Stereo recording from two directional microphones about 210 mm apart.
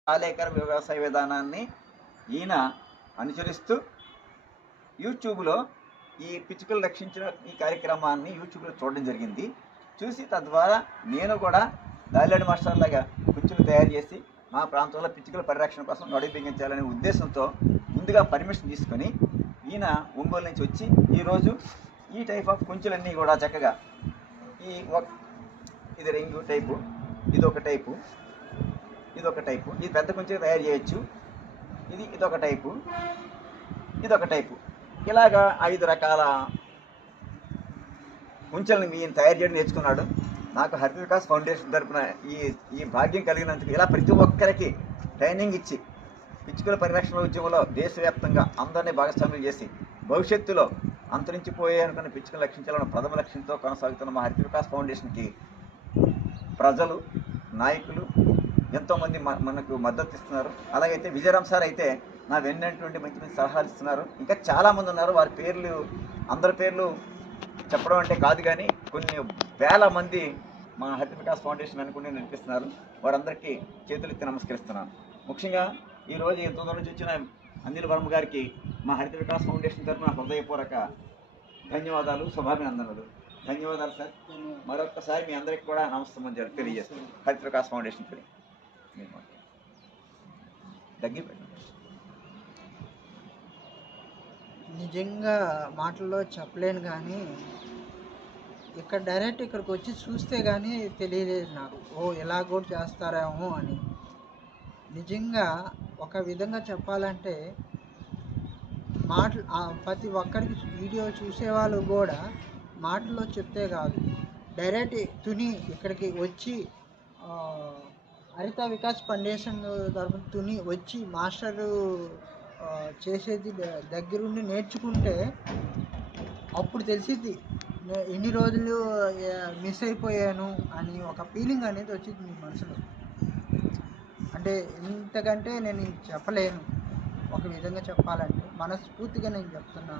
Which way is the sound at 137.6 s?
5° left (ahead or behind).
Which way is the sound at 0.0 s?
15° left (ahead or behind).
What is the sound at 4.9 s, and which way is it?
A man's voice, 15° left (ahead or behind).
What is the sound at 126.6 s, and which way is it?
Speech, 10° left (ahead or behind).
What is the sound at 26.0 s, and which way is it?
A man's voice, 10° left (ahead or behind).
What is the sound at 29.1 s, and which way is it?
A man's voice, 15° left (ahead or behind).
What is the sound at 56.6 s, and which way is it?
A man's voice, 15° left (ahead or behind).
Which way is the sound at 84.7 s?
25° left (ahead or behind).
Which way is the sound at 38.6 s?
15° left (ahead or behind).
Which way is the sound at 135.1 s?
5° left (ahead or behind).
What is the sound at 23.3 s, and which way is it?
A man's voice, 15° left (ahead or behind).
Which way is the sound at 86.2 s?
45° left (ahead or behind).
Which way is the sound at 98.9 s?
Centre (ahead or behind).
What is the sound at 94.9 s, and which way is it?
Speech, centre (ahead or behind).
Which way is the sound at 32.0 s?
15° left (ahead or behind).